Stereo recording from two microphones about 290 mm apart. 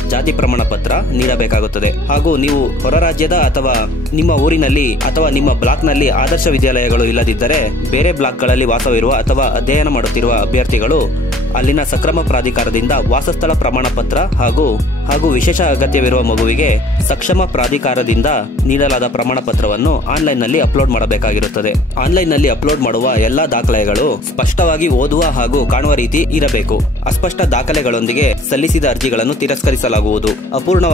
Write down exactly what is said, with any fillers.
ಜಾತಿ ಪ್ರಮಾಣ ಪತ್ರ ನೀಡಬೇಕಾಗುತ್ತದೆ. ಹಾಗೂ ನೀವು ಹೊರ ರಾಜ್ಯದ ಅಥವಾ ನಿಮ್ಮ ಊರಿನಲ್ಲಿ ಅಥವಾ ನಿಮ್ಮ ಬ್ಲಾಕ್ ನಲ್ಲಿ ಆದರ್ಶ ವಿದ್ಯಾಲಯಗಳು ಇಲ್ಲದಿದ್ದರೆ ಬೇರೆ ಬ್ಲಾಕ್ಗಳಲ್ಲಿ ವಾಸವಿರುವ ಅಥವಾ ಅಧ್ಯಯನ ಮಾಡುತ್ತಿರುವ ಅಭ್ಯರ್ಥಿಗಳು ಅಲ್ಲಿನ ಸಕ್ರಮ ಪ್ರಾಧಿಕಾರದಿಂದ ವಾಸಸ್ಥಳ ಪ್ರಮಾಣ ಪತ್ರ ಹಾಗೂ ಹಾಗೂ ವಿಶೇಷ ಅಗತ್ಯವಿರುವ ಮಗುವಿಗೆ ಸಕ್ಷಮ ಪ್ರಾಧಿಕಾರದಿಂದ ನೀಡಲಾದ ಪ್ರಮಾಣ ಪತ್ರವನ್ನು ಆನ್ಲೈನ್ ನಲ್ಲಿ ಅಪ್ಲೋಡ್ ಮಾಡಬೇಕಾಗಿರುತ್ತದೆ. ಆನ್ಲೈನ್ ನಲ್ಲಿ ಅಪ್ಲೋಡ್ ಮಾಡುವ ಎಲ್ಲಾ ದಾಖಲೆಗಳು ಸ್ಪಷ್ಟವಾಗಿ ಓದುವ ಹಾಗೂ ಕಾಣುವ ರೀತಿ ಇರಬೇಕು. ಅಸ್ಪಷ್ಟ ದಾಖಲೆಗಳೊಂದಿಗೆ ಸಲ್ಲಿಸಿದ ಅರ್ಜಿಗಳನ್ನು ತಿರಸ್ಕರಿಸಲಾಗುವುದು. ಅಪೂರ್ಣ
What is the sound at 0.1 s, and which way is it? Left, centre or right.
Speech, left.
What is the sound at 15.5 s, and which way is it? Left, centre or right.
Speech, left.